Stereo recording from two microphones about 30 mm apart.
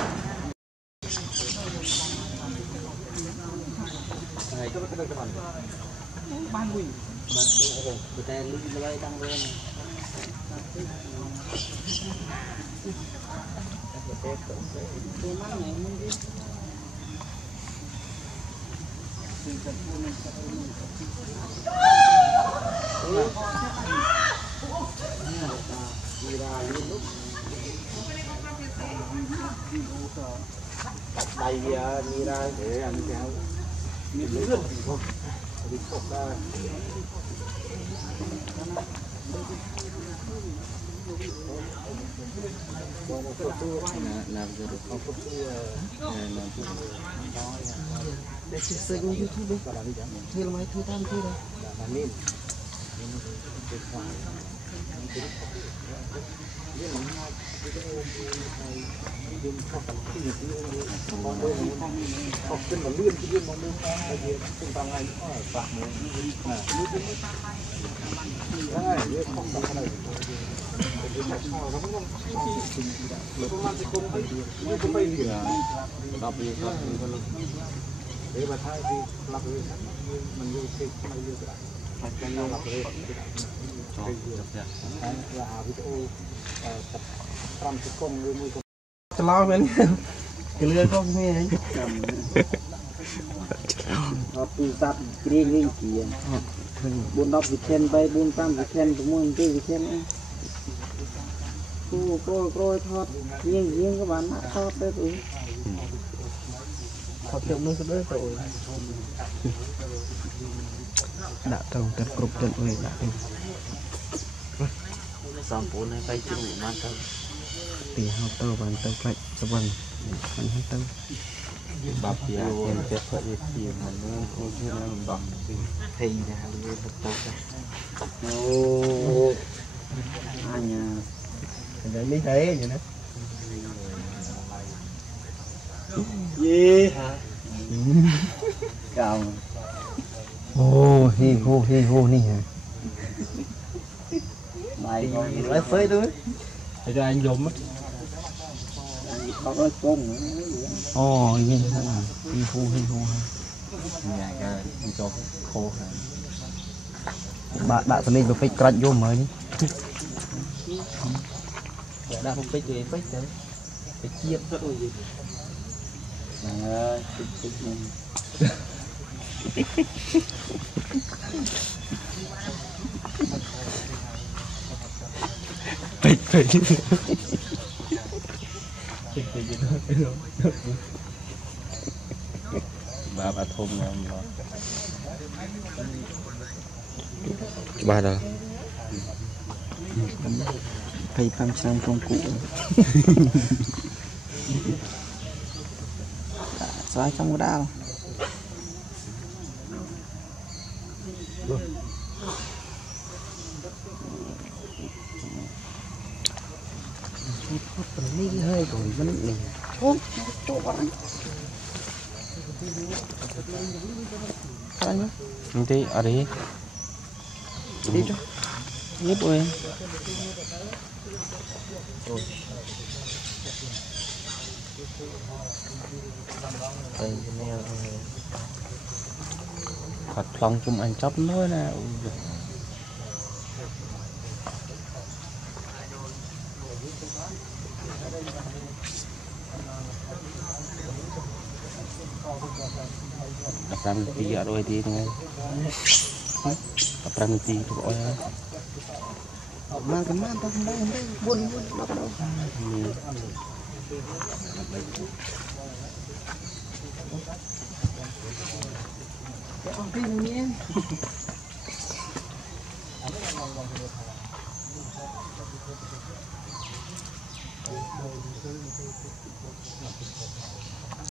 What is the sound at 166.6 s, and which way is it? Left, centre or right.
Speech, left.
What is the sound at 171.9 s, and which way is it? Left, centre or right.
Music, centre.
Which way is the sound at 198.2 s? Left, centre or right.
Left.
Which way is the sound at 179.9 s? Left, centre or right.
Centre.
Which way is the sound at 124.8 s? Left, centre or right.
Centre.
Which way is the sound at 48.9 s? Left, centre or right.
Centre.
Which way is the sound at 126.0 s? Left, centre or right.
Centre.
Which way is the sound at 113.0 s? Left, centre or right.
Centre.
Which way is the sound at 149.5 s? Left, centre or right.
Centre.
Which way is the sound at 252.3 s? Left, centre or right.
Centre.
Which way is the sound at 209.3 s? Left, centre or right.
Left.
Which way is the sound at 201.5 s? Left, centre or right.
Centre.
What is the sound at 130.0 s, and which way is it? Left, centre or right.
Speech, centre.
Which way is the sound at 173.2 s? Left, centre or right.
Centre.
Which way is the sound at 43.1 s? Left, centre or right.
Centre.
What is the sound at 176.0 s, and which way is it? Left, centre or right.
Speech, left.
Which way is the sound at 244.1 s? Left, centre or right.
Left.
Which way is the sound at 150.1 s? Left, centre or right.
Centre.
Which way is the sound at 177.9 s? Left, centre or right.
Right.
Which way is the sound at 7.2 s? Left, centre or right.
Left.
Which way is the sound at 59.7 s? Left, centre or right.
Centre.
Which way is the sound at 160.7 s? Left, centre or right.
Centre.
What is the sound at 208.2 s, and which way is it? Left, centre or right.
Speech, left.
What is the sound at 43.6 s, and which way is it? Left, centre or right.
Speech, centre.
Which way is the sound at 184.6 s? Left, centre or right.
Left.